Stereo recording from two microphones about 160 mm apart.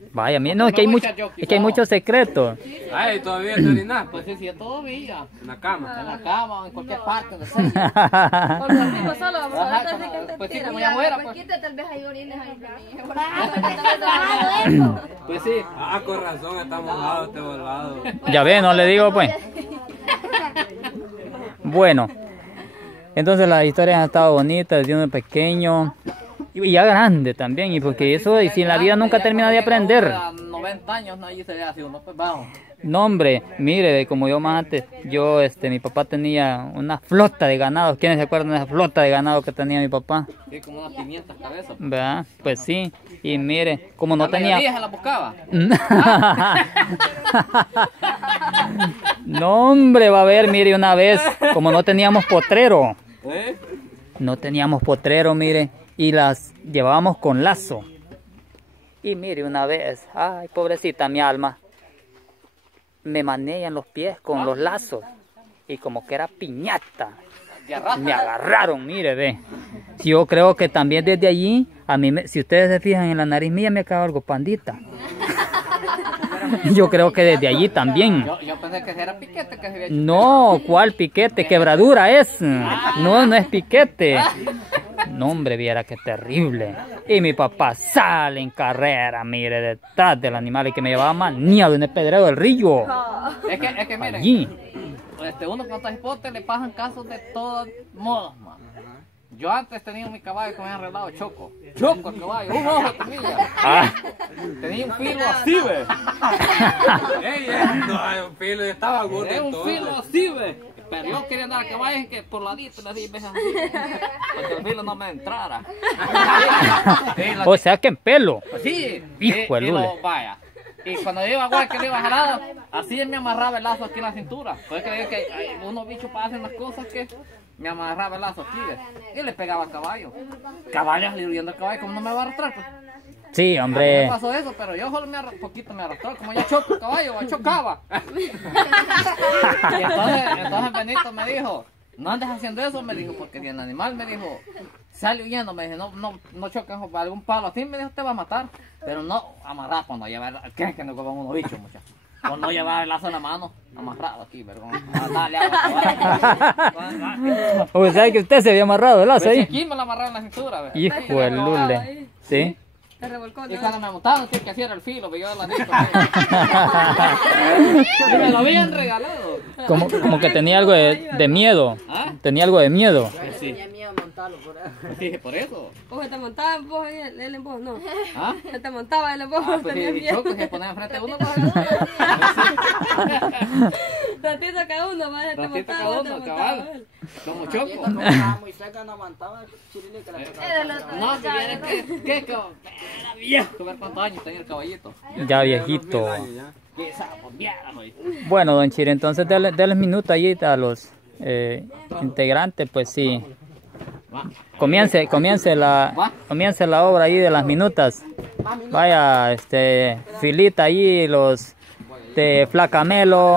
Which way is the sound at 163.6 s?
25° left (ahead or behind).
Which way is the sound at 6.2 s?
30° left (ahead or behind).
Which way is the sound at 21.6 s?
15° right (ahead or behind).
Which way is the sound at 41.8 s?
Centre (ahead or behind).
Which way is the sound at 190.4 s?
15° right (ahead or behind).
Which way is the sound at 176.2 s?
35° left (ahead or behind).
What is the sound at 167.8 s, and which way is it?
A child's voice, 50° right (ahead or behind).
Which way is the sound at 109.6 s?
60° left (ahead or behind).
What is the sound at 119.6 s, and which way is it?
A man's voice, 5° left (ahead or behind).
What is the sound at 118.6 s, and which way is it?
Speech, 5° left (ahead or behind).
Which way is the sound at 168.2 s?
35° left (ahead or behind).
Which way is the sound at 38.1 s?
5° right (ahead or behind).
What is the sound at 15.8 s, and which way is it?
A man's voice, 20° left (ahead or behind).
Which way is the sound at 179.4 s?
20° left (ahead or behind).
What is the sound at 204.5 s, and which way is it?
Speech, 10° right (ahead or behind).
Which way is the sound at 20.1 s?
50° left (ahead or behind).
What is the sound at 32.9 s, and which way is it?
Speech, 10° right (ahead or behind).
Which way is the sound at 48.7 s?
45° left (ahead or behind).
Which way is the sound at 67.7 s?
Centre (ahead or behind).